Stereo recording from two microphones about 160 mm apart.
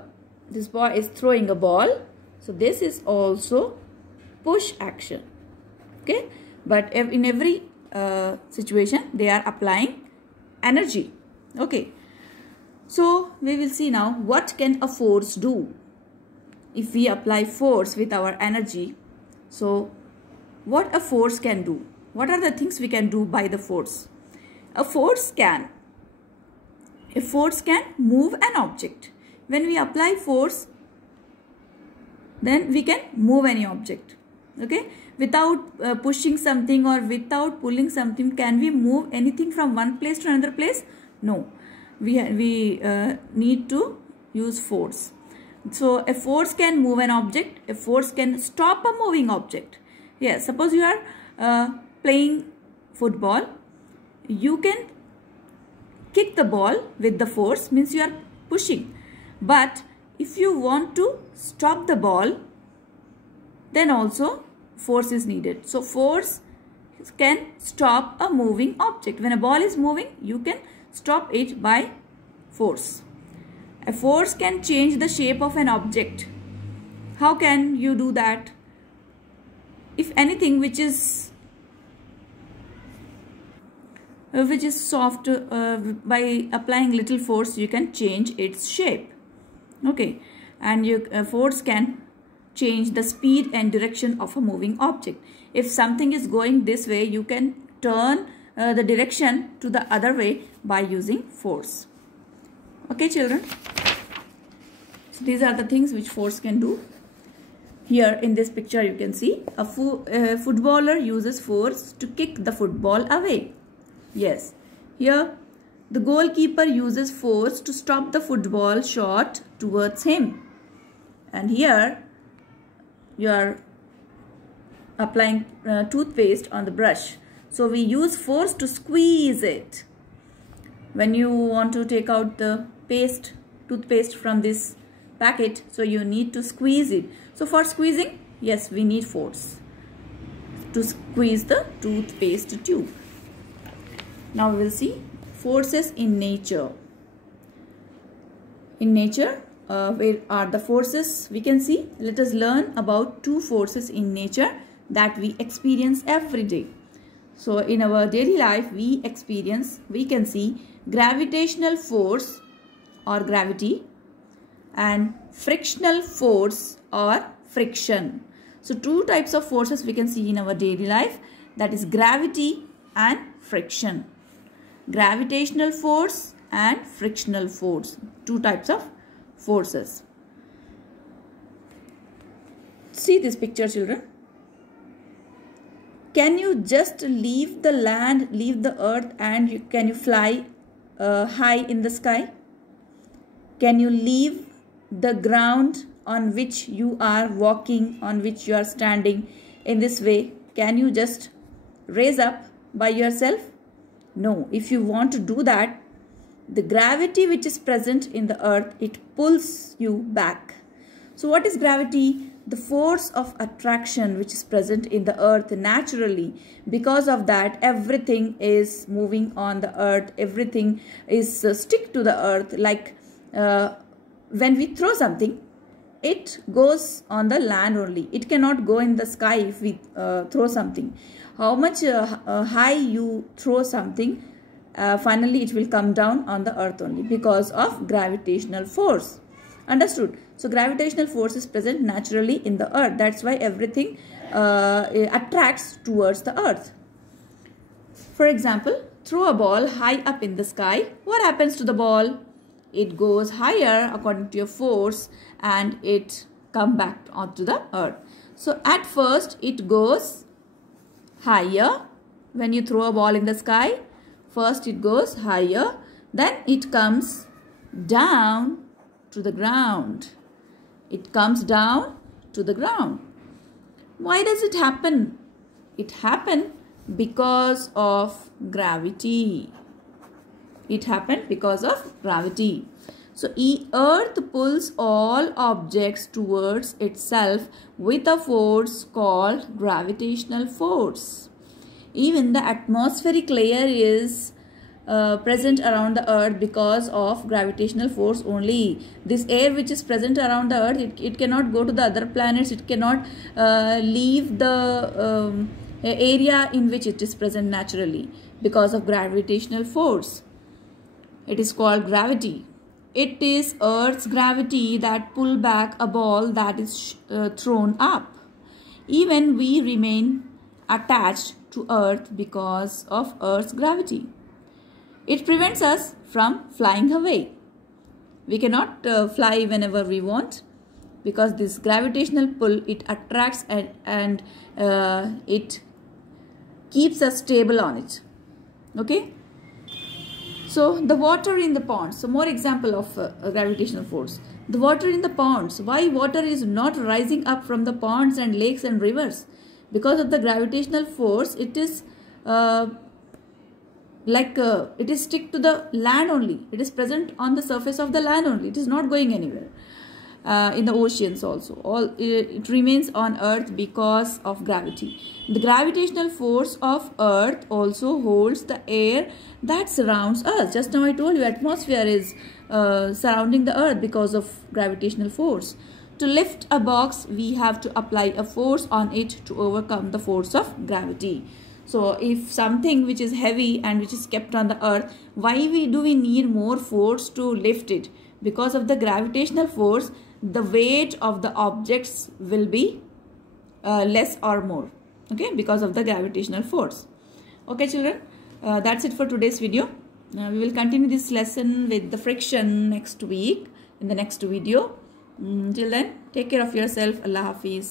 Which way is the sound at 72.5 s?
35° left (ahead or behind).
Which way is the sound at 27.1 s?
35° left (ahead or behind).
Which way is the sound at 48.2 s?
35° left (ahead or behind).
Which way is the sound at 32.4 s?
35° left (ahead or behind).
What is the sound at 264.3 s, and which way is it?
Speech, 30° left (ahead or behind).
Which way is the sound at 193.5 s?
30° left (ahead or behind).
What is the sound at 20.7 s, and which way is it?
A woman's voice, 30° left (ahead or behind).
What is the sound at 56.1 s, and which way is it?
A woman's voice, 35° left (ahead or behind).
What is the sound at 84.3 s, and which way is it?
A woman's voice, 35° left (ahead or behind).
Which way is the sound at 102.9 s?
40° left (ahead or behind).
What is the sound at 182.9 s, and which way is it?
A woman's voice, 30° left (ahead or behind).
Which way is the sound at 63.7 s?
35° left (ahead or behind).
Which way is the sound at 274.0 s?
30° left (ahead or behind).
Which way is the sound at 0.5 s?
30° left (ahead or behind).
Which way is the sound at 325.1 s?
30° left (ahead or behind).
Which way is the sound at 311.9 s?
30° left (ahead or behind).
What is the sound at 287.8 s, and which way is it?
A woman's voice, 30° left (ahead or behind).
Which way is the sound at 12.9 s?
40° left (ahead or behind).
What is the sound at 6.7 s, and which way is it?
A woman's voice, 30° left (ahead or behind).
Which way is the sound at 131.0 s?
40° left (ahead or behind).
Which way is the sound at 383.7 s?
30° left (ahead or behind).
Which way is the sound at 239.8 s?
25° left (ahead or behind).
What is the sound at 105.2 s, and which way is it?
A woman's voice, 40° left (ahead or behind).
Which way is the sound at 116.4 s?
35° left (ahead or behind).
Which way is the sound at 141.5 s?
40° left (ahead or behind).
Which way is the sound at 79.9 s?
35° left (ahead or behind).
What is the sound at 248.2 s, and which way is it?
A woman's voice, 35° left (ahead or behind).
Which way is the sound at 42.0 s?
30° left (ahead or behind).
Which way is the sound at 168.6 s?
30° left (ahead or behind).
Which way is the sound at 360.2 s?
30° left (ahead or behind).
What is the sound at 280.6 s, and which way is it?
Speech, 35° left (ahead or behind).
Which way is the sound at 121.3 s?
40° left (ahead or behind).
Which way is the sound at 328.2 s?
35° left (ahead or behind).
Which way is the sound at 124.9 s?
40° left (ahead or behind).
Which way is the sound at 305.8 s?
30° left (ahead or behind).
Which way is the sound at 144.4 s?
45° left (ahead or behind).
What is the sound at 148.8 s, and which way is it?
A woman's voice, 35° left (ahead or behind).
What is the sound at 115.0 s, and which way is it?
Speech, 40° left (ahead or behind).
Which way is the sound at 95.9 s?
35° left (ahead or behind).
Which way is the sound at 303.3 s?
30° left (ahead or behind).